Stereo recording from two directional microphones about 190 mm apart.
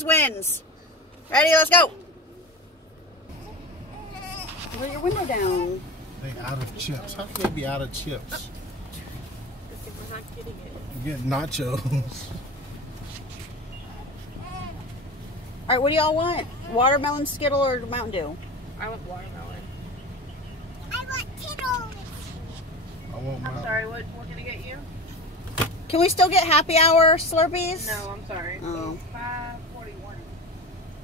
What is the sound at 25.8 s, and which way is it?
A woman's voice, 30° left (ahead or behind).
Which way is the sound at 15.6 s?
30° left (ahead or behind).